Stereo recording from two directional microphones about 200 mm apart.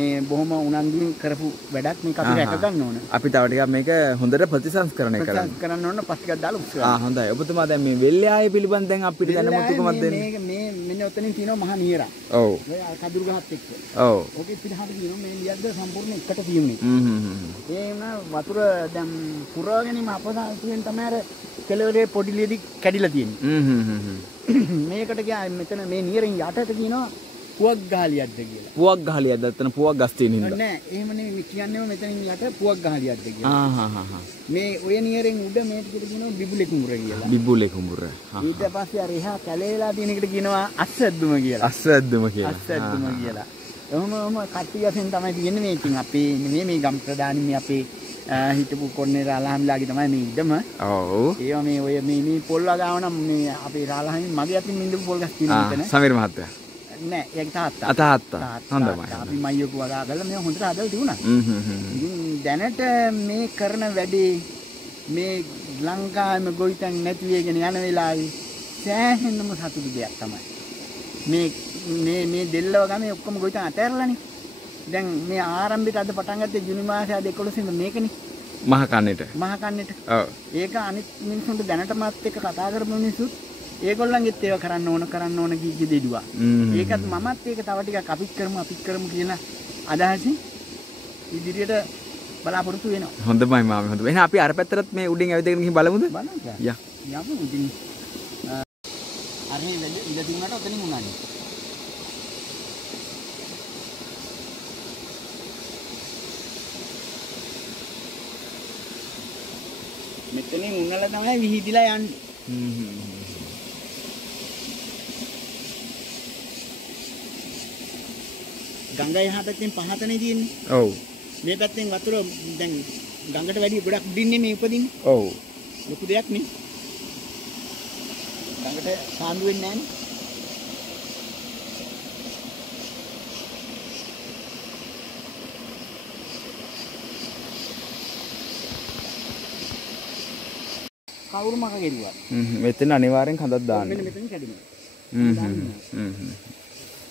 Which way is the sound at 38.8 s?
10° left (ahead or behind).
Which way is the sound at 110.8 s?
35° right (ahead or behind).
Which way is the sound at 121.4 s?
65° right (ahead or behind).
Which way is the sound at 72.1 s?
Centre (ahead or behind).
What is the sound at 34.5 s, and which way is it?
Speech, 55° left (ahead or behind).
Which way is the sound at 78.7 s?
Centre (ahead or behind).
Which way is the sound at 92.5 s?
5° right (ahead or behind).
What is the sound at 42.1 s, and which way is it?
Speech, 25° right (ahead or behind).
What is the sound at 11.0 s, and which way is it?
Speech, 45° left (ahead or behind).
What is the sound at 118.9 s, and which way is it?
Speech, 65° right (ahead or behind).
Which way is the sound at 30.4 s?
55° left (ahead or behind).